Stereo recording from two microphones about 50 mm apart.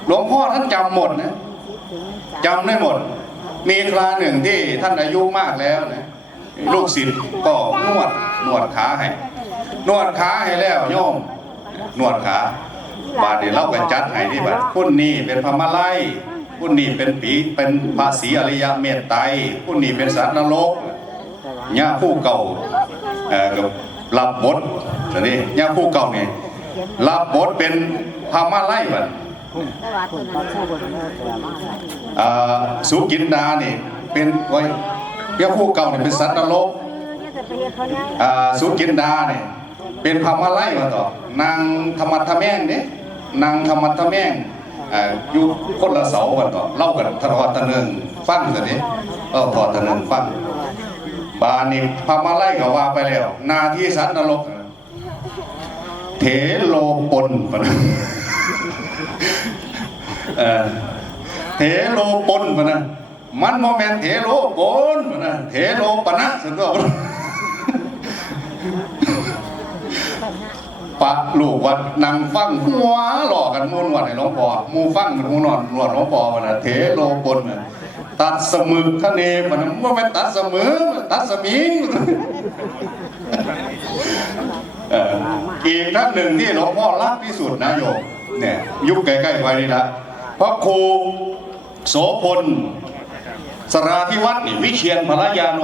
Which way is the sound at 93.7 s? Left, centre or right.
Right.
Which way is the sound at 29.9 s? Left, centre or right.
Left.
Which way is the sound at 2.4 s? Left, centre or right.
Right.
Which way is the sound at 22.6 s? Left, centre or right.
Left.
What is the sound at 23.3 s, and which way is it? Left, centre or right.
A man's voice, right.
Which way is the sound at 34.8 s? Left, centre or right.
Left.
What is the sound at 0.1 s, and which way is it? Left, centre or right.
A man's voice, right.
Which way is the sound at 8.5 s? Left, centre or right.
Right.